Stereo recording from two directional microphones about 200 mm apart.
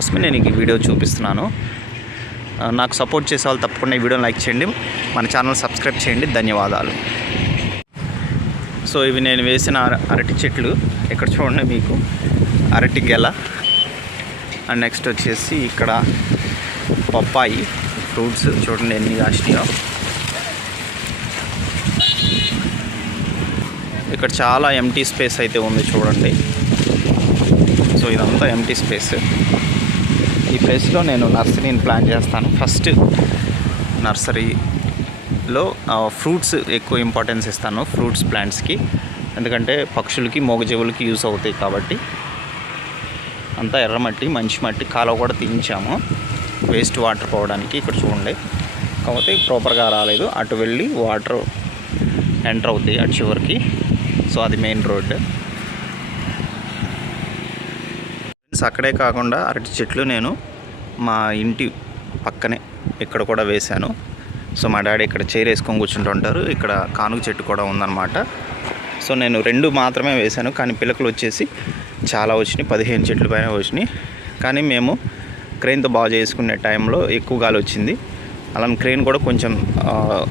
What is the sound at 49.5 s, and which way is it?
Speech, 10° left (ahead or behind).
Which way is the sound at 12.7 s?
Centre (ahead or behind).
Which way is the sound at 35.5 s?
Centre (ahead or behind).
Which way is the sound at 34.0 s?
Centre (ahead or behind).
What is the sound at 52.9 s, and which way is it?
Speech, 5° right (ahead or behind).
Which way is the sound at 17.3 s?
Centre (ahead or behind).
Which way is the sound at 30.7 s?
15° right (ahead or behind).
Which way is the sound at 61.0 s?
5° left (ahead or behind).